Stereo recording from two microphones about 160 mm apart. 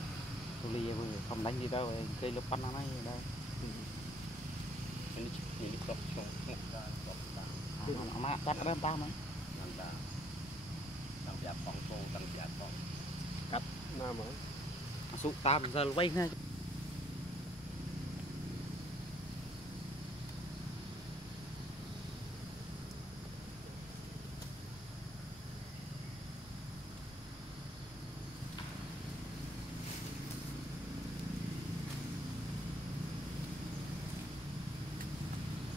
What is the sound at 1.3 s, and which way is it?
Speech, 30° left (ahead or behind).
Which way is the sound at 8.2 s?
40° left (ahead or behind).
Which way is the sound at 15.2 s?
40° left (ahead or behind).